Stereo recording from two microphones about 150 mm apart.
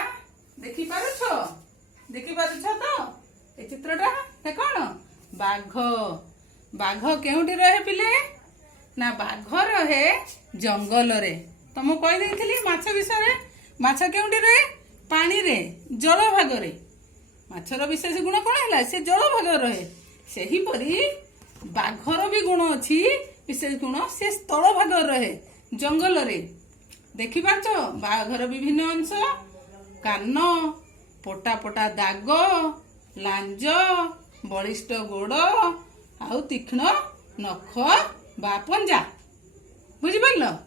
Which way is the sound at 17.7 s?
45° left (ahead or behind).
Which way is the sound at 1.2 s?
10° left (ahead or behind).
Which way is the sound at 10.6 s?
70° left (ahead or behind).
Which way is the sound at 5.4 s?
45° left (ahead or behind).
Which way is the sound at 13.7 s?
55° left (ahead or behind).